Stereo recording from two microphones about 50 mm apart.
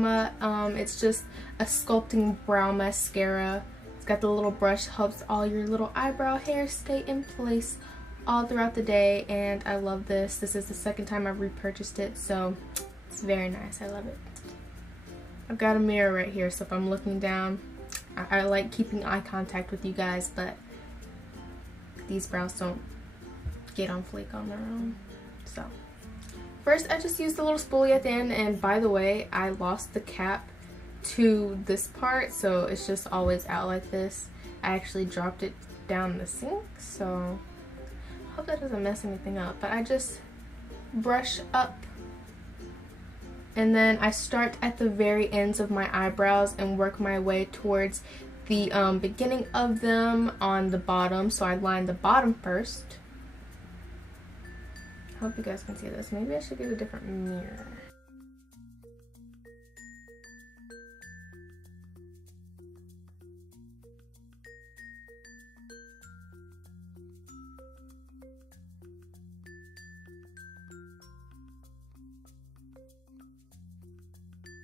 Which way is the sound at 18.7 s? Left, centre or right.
Centre.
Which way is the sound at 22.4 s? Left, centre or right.
Left.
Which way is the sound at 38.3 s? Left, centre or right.
Centre.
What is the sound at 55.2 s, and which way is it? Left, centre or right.
Speech, left.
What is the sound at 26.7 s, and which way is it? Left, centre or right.
A woman's voice, centre.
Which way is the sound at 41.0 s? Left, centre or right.
Centre.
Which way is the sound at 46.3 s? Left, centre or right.
Centre.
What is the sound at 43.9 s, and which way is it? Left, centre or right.
A woman's voice, left.